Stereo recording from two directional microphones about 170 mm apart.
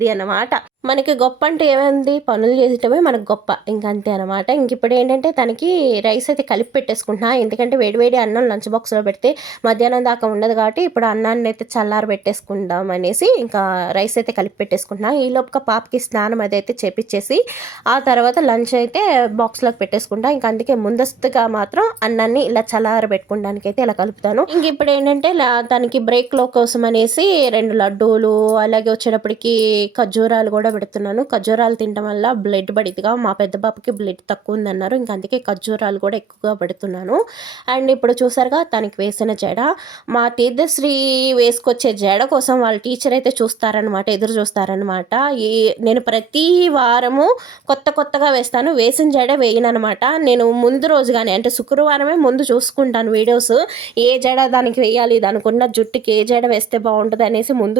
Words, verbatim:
శక్తి అన్నమాట. మనకి గొప్ప అంటే ఏమైంది, పనులు చేసేటమే మనకు గొప్ప, ఇంకంతే అనమాట. ఇంక ఇప్పుడు ఏంటంటే తనకి రైస్ అయితే కలిపి పెట్టేసుకుంటున్నా, ఎందుకంటే వేడివేడి అన్నం లంచ్ బాక్స్లో పెడితే మధ్యాహ్నం దాకా ఉండదు కాబట్టి ఇప్పుడు అన్నాన్ని అయితే చల్లారి పెట్టేసుకుందాం అనేసి ఇంకా రైస్ అయితే కలిపి పెట్టేసుకుంటున్నా. ఈ లోపుగా పాపకి స్నానం అదైతే చేపించేసి ఆ తర్వాత లంచ్ అయితే బాక్స్లోకి పెట్టేసుకుంటా. ఇంకా అందుకే ముందస్తుగా మాత్రం అన్నాన్ని ఇలా చల్లారి పెట్టుకోవడానికి అయితే ఇలా కలుపుతాను. ఇంక ఇప్పుడు ఏంటంటే తనకి బ్రేక్లో కోసం అనేసి రెండు లడ్డూలు అలాగే వచ్చేటప్పటికి ఖర్జూరాలు కూడా పెడుతున్నాను. ఖర్జూరాలు తినడం వల్ల బ్లడ్ పడిదిగా, మా పెద్ద బాబుకి బ్లడ్ తక్కువ ఉందన్నారు, ఇంకా అందుకే ఖర్జూరాలు కూడా ఎక్కువగా పెడుతున్నాను. అండ్ ఇప్పుడు చూసారుగా తనకి వేసిన జడ, మా తీర్థశ్రీ వేసుకొచ్చే జడ కోసం వాళ్ళ టీచర్ అయితే చూస్తారనమాట, ఎదురు చూస్తారనమాట. ఈ నేను ప్రతి వారము కొత్త కొత్తగా వేస్తాను, వేసిన జడ వేయనమాట. నేను ముందు రోజు కానీ అంటే శుక్రవారమే ముందు చూసుకుంటాను వీడియోస్, ఏ జడ దానికి వేయాలి, దానికి ఉన్న జుట్టుకి ఏ జడ వేస్తే బాగుంటుంది అనేసి ముందు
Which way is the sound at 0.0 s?
15° right (ahead or behind).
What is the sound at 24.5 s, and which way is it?
A woman's voice, 35° right (ahead or behind).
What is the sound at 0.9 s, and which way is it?
A woman's voice, 30° right (ahead or behind).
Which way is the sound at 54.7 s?
30° right (ahead or behind).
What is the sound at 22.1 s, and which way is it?
A woman's voice, 5° right (ahead or behind).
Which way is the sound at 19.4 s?
15° right (ahead or behind).